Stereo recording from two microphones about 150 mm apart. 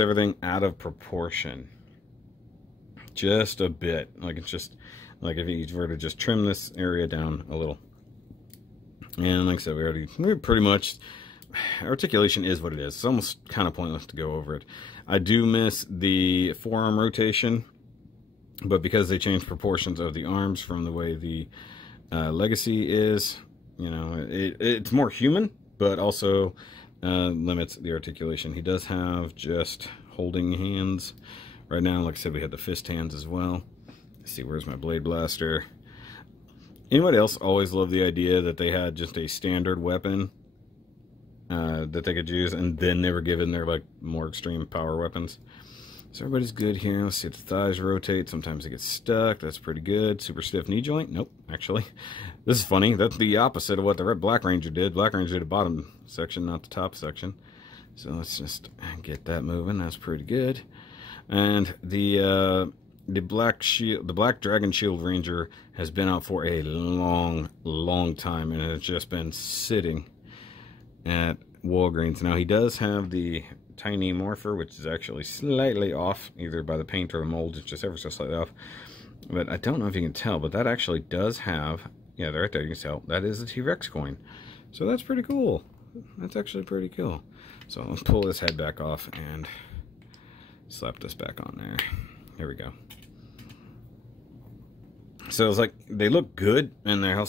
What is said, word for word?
everything out of proportion. Just a bit. Like it's just, like if you were to just trim this area down a little. And like I said, we already, we're pretty much, articulation is what it is. It's almost kind of pointless to go over it. I do miss the forearm rotation, but because they changed proportions of the arms from the way the uh, Legacy is, you know, it, it's more human, but also uh, limits the articulation. He does have just holding hands right now. Like I said, we had the fist hands as well. Let's see, where's my Blade Blaster? Anybody else always loved the idea that they had just a standard weapon uh, that they could use, and then they were given their like more extreme power weapons. So everybody's good here. Let's see if the thighs rotate. Sometimes it gets stuck. That's pretty good. Super stiff knee joint. Nope, actually. This is funny. That's the opposite of what the Red Black Ranger did. Black Ranger did the bottom section, not the top section. So let's just get that moving. That's pretty good. And the uh, the Black Shield, the Black Dragon Shield Ranger has been out for a long, long time, and it's just been sitting at Walgreens. Now he does have the Tiny Morpher, which is actually slightly off, either by the paint or the mold. It's just ever so slightly off. But I don't know if you can tell, but that actually does have, yeah, right there you can tell, that is a T-Rex coin. So that's pretty cool. That's actually pretty cool. So let's pull this head back off and slap this back on there. Here we go. So it's like, they look good, and they're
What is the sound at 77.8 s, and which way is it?
Speech, 10° left (ahead or behind).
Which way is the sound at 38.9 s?
35° left (ahead or behind).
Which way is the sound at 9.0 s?
35° left (ahead or behind).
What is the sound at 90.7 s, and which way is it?
Speech, 45° left (ahead or behind).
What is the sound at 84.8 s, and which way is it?
Speech, 55° left (ahead or behind).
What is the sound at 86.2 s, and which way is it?
Speech, 45° left (ahead or behind).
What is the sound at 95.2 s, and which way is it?
Speech, 25° left (ahead or behind).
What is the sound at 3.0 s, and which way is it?
Speech, 15° left (ahead or behind).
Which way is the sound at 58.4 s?
30° left (ahead or behind).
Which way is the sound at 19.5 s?
35° left (ahead or behind).